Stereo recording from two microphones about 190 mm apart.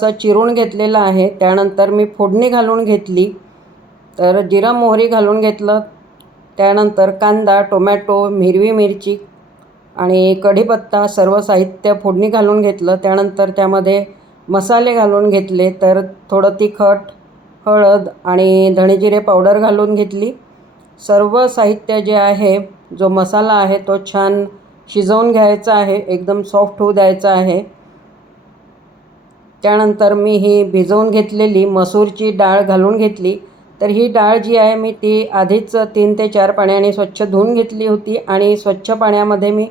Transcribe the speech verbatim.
चिरून घेतलेला आहे. त्यानंतर मी फोडणी घालून घेतली. तर जिरा मोहरी घालून घेतलं. त्यानंतर कांदा, टोमॅटो, हिरवी मिरची आणि कढीपत्ता सर्व साहित्य फोडणी घालून घेतलं. त्यानंतर त्यामध्ये मसाले घालून घेतले. तर थोडं तिखट, हळद आणि धणेजिरे पावडर घालून घेतली. सर्व साहित्य जे आहे, जो मसाला आहे तो छान शिजवून घ्यायचा आहे, एकदम सॉफ्ट होऊ द्यायचा आहे. त्यानंतर मी ही भिजवून घेतलेली मसूरची डाळ घालून घेतली. तर ही डाळ जी आहे मी ती आधीच तीन ते चार पाण्याने स्वच्छ धुवून घेतली होती आणि स्वच्छ पाण्यामध्ये मी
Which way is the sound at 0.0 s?
25° right (ahead or behind).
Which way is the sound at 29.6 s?
25° right (ahead or behind).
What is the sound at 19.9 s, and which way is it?
A woman's voice, 25° right (ahead or behind).